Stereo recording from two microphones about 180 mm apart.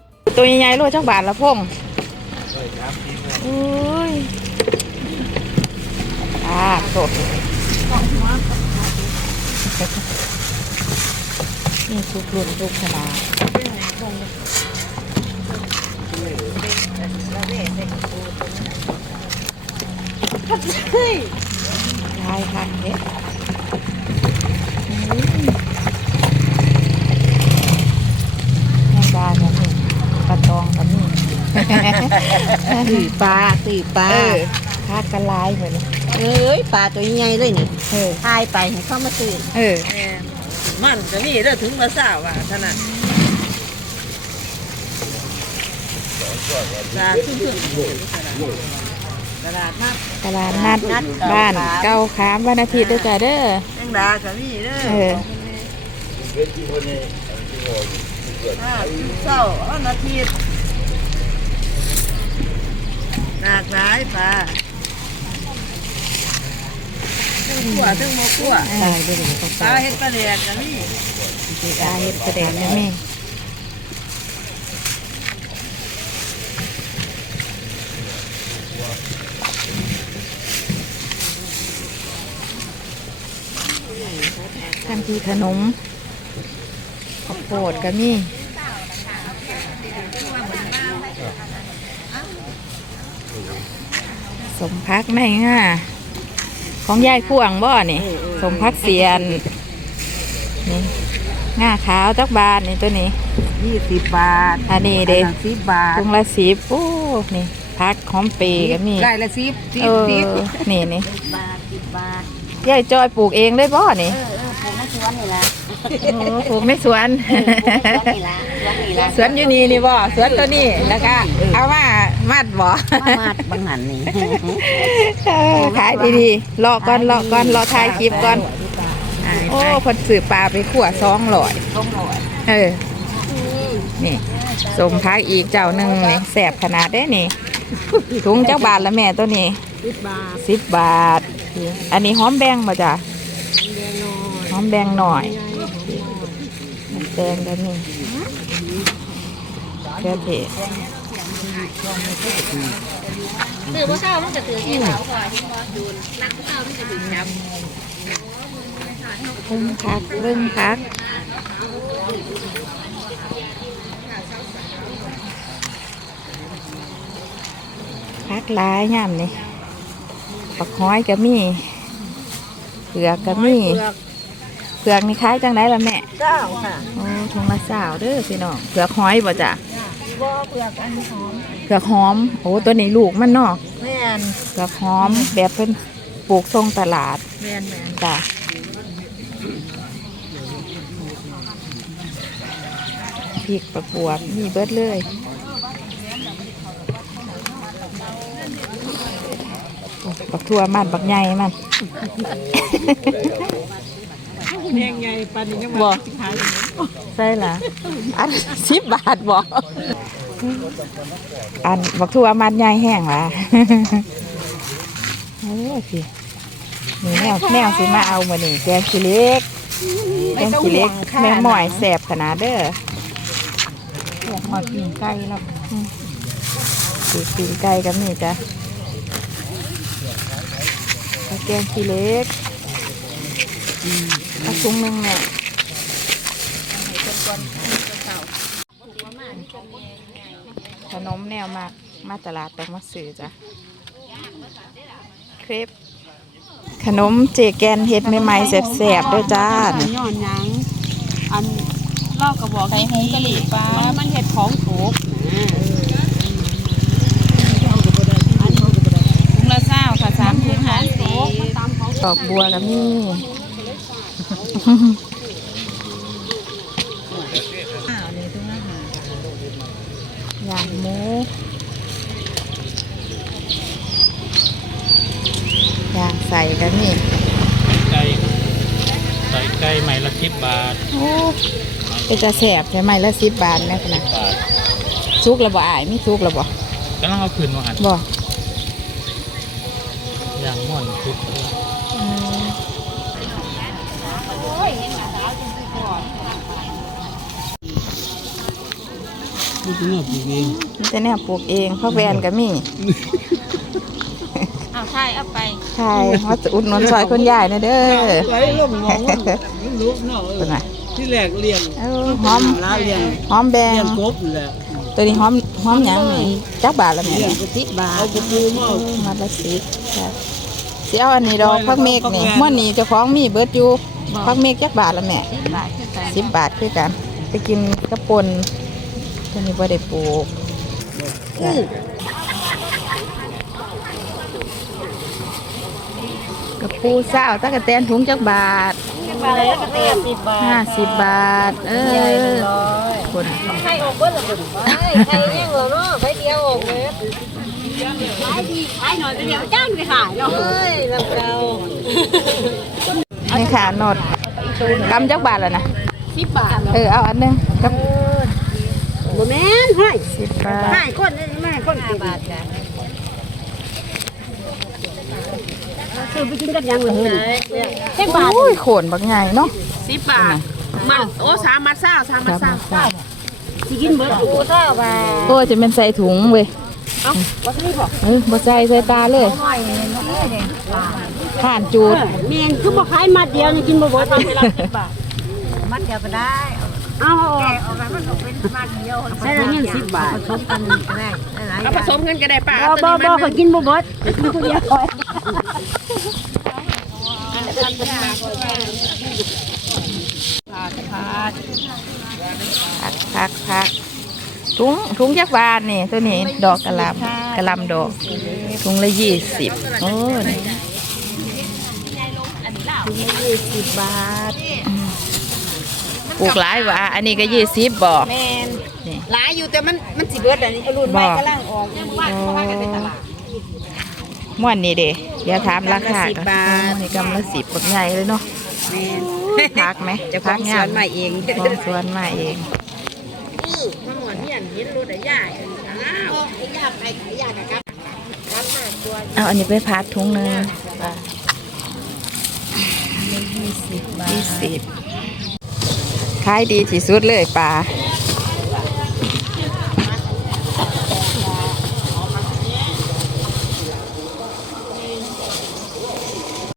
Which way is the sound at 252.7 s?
30° left (ahead or behind).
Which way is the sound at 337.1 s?
15° left (ahead or behind).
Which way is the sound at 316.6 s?
20° left (ahead or behind).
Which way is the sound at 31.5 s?
65° left (ahead or behind).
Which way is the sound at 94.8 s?
10° left (ahead or behind).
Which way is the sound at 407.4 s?
5° left (ahead or behind).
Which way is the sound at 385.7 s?
Centre (ahead or behind).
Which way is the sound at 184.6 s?
10° left (ahead or behind).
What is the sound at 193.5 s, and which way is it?
Speech, 10° left (ahead or behind).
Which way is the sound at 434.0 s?
70° left (ahead or behind).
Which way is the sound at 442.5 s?
15° left (ahead or behind).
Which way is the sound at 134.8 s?
15° left (ahead or behind).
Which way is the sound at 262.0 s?
10° left (ahead or behind).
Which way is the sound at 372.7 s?
50° left (ahead or behind).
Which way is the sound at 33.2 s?
20° right (ahead or behind).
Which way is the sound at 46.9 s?
50° left (ahead or behind).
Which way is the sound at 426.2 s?
50° left (ahead or behind).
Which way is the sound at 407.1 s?
10° right (ahead or behind).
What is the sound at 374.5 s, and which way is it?
Speech, 90° left.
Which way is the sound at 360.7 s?
90° left.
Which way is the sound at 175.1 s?
15° left (ahead or behind).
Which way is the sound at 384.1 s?
35° left (ahead or behind).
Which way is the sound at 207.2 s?
20° left (ahead or behind).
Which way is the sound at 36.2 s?
30° right (ahead or behind).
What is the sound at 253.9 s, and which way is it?
Speech, 5° right (ahead or behind).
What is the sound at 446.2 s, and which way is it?
Speech, 10° left (ahead or behind).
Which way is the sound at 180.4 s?
35° left (ahead or behind).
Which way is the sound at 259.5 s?
Centre (ahead or behind).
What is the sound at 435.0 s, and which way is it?
Speech, 70° left (ahead or behind).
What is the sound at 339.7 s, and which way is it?
Speech, 35° left (ahead or behind).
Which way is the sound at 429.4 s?
65° left (ahead or behind).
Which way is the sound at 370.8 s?
90° left.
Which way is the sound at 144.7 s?
5° left (ahead or behind).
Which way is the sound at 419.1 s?
50° left (ahead or behind).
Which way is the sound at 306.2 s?
15° left (ahead or behind).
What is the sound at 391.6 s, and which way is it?
Speech, 60° left (ahead or behind).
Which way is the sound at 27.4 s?
40° left (ahead or behind).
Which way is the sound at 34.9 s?
5° left (ahead or behind).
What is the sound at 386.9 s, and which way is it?
Speech, 15° right (ahead or behind).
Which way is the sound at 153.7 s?
70° left (ahead or behind).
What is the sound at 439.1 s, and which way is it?
Speech, 5° left (ahead or behind).